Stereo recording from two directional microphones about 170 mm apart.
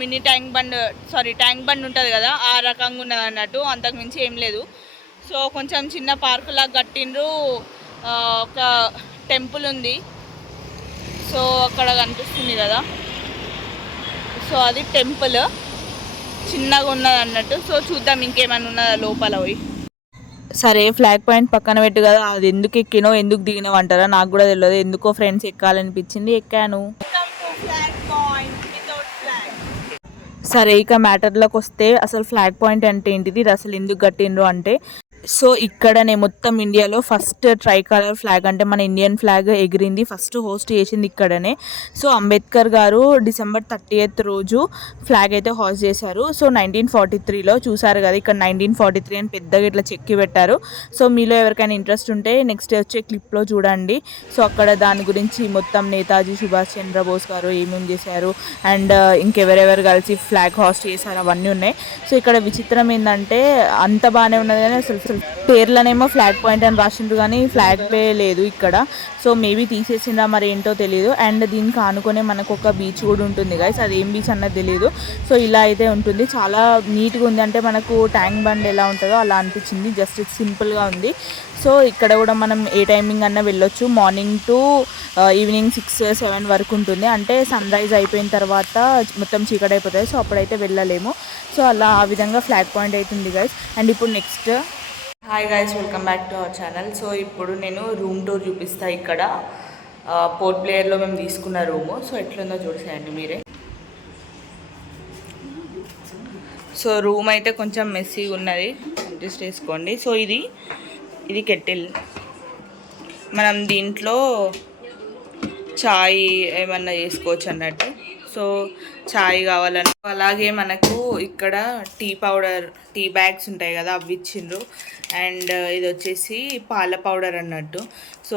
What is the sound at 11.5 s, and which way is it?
Speech, 5° left (ahead or behind).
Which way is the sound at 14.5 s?
5° left (ahead or behind).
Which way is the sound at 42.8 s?
35° left (ahead or behind).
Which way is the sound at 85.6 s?
30° left (ahead or behind).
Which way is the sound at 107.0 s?
Centre (ahead or behind).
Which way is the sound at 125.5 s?
5° right (ahead or behind).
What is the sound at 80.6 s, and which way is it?
Speech, 35° left (ahead or behind).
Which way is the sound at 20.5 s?
35° left (ahead or behind).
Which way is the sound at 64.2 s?
35° left (ahead or behind).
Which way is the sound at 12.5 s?
5° right (ahead or behind).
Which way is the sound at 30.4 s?
40° left (ahead or behind).